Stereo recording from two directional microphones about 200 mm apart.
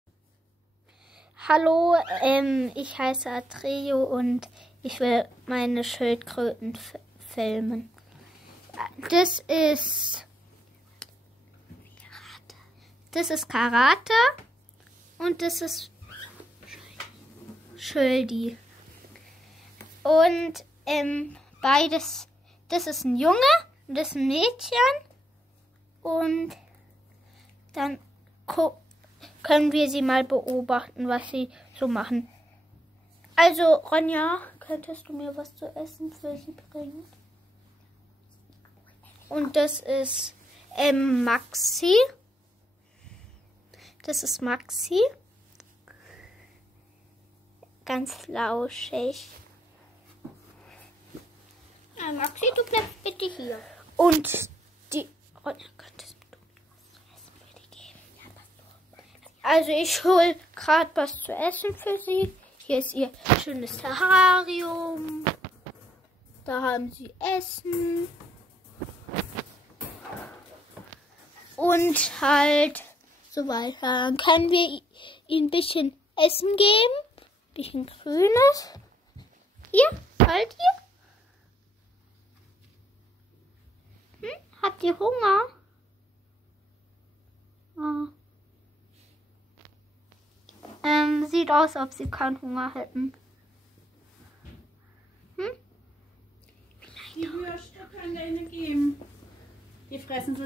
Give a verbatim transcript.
Hallo, ähm, ich heiße Atreo und ich will meine Schildkröten filmen. Das ist Das ist Karate und das ist Schildi. Und ähm, beides, das ist ein Junge und das ist ein Mädchen. Und dann können wir sie mal beobachten, was sie so machen. Also, Ronja, könntest du mir was zu essen für sie bringen? Und das ist ähm, Maxi. Das ist Maxi. Ganz flauschig. Ja, Maxi, du bleibst bitte hier. Und die... Ronja, könntest du mir was zu essen für die geben? Ja, was du... Also ich hole gerade was zu essen für sie. Hier ist ihr schönes Terrarium. Da haben sie Essen. Und halt so weiter. Dann können wir ihnen ein bisschen Essen geben. Ein bisschen Grünes. Hier, halt hier. Hm? Habt ihr Hunger? Ah. Ähm, sieht aus, als ob sie keinen Hunger hätten. Hm? Vielleicht auch. Die Würste können wir ihnen geben. Die fressen so.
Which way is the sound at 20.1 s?
Centre (ahead or behind).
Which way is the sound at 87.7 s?
5° right (ahead or behind).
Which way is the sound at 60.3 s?
Centre (ahead or behind).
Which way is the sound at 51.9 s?
40° left (ahead or behind).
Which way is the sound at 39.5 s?
5° right (ahead or behind).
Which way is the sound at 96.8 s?
Centre (ahead or behind).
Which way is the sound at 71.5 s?
10° left (ahead or behind).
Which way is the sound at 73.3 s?
20° left (ahead or behind).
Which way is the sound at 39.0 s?
10° left (ahead or behind).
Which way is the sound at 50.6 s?
5° left (ahead or behind).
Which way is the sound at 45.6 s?
Centre (ahead or behind).